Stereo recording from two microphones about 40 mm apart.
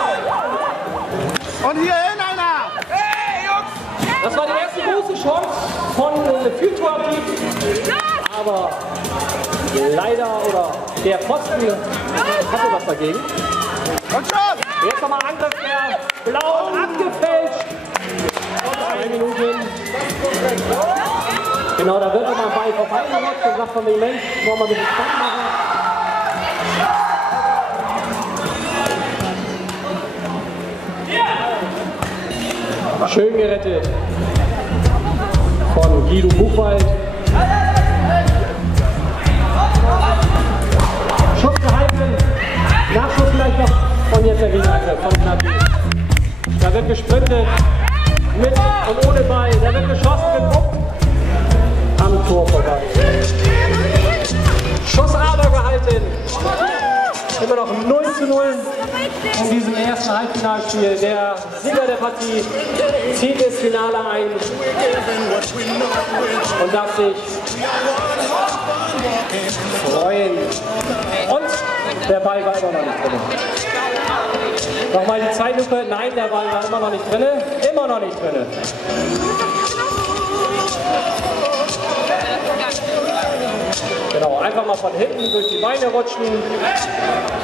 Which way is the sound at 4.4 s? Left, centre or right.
Right.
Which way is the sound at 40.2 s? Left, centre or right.
Centre.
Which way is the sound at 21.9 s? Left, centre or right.
Centre.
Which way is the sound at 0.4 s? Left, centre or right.
Right.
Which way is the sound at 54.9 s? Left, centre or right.
Centre.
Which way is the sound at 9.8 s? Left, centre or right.
Right.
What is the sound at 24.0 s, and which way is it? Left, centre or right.
Speech, centre.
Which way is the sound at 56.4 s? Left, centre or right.
Centre.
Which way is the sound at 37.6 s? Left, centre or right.
Centre.